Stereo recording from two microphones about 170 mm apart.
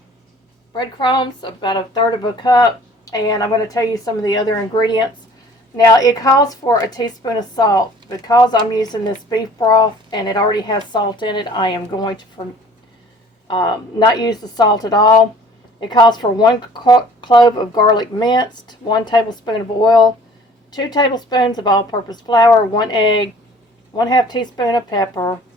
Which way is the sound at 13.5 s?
25° left (ahead or behind).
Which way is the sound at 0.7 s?
30° left (ahead or behind).